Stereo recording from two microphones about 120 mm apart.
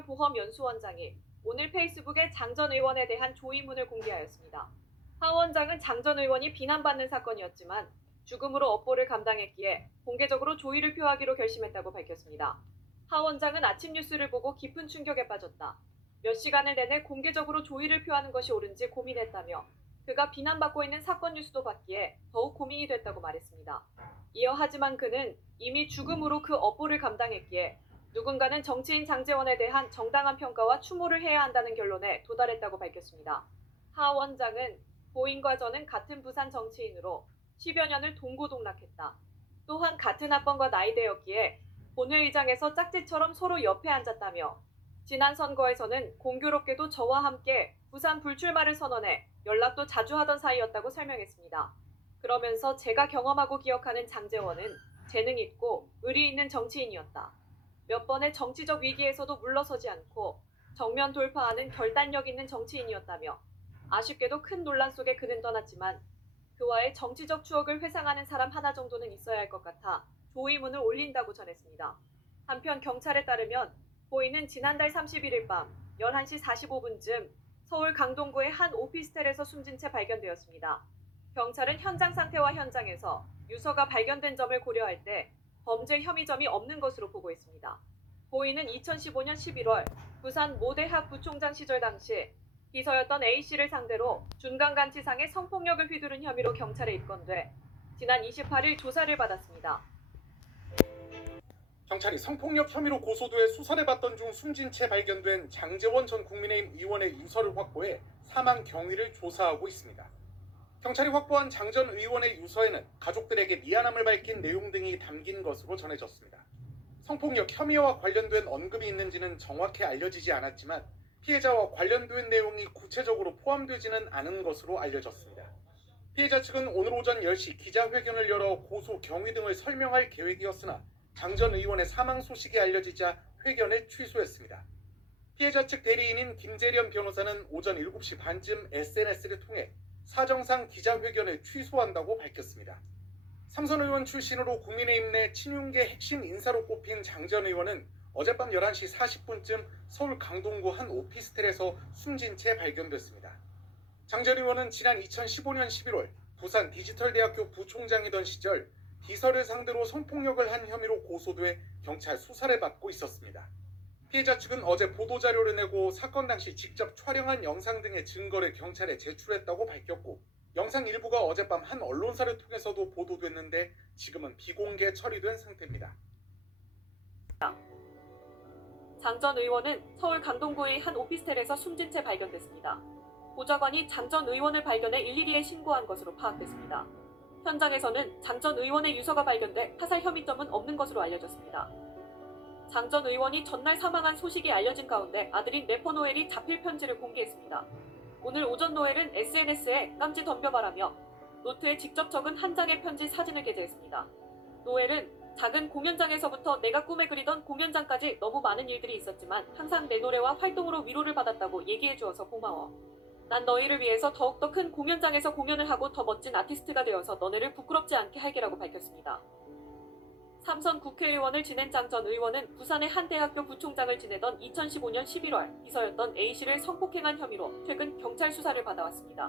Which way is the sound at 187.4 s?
40° left (ahead or behind).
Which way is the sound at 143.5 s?
50° left (ahead or behind).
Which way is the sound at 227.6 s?
45° left (ahead or behind).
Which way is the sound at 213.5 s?
45° left (ahead or behind).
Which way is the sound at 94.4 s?
40° right (ahead or behind).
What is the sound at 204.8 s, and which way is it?
A woman's voice, 45° left (ahead or behind).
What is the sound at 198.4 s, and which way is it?
A woman's voice, 50° left (ahead or behind).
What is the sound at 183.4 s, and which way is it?
A woman's voice, 45° left (ahead or behind).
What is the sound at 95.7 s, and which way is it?
A woman's voice, 50° right (ahead or behind).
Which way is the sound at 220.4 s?
45° left (ahead or behind).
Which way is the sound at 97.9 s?
45° right (ahead or behind).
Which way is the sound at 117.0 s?
45° left (ahead or behind).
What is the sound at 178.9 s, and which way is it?
Speech, 40° left (ahead or behind).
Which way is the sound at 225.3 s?
45° right (ahead or behind).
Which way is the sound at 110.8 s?
50° left (ahead or behind).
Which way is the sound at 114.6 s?
45° left (ahead or behind).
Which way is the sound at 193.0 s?
45° left (ahead or behind).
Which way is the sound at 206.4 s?
45° left (ahead or behind).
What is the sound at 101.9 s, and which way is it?
A man's voice, 50° left (ahead or behind).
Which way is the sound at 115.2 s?
45° left (ahead or behind).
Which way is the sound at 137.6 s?
50° left (ahead or behind).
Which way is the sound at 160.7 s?
50° left (ahead or behind).